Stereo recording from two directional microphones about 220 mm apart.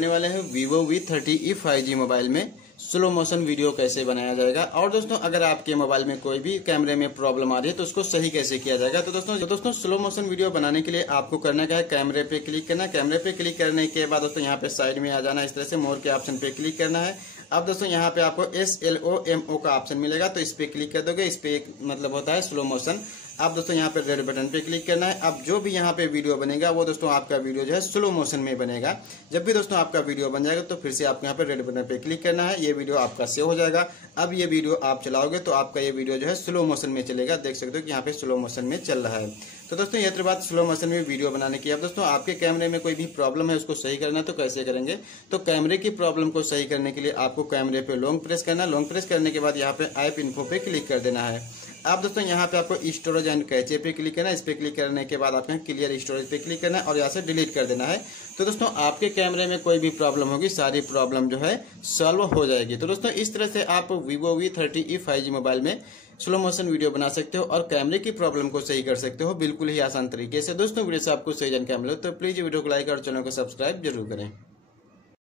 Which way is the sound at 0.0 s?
35° left (ahead or behind).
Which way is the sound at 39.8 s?
40° left (ahead or behind).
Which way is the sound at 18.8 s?
40° left (ahead or behind).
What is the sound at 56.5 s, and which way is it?
Speech, 40° left (ahead or behind).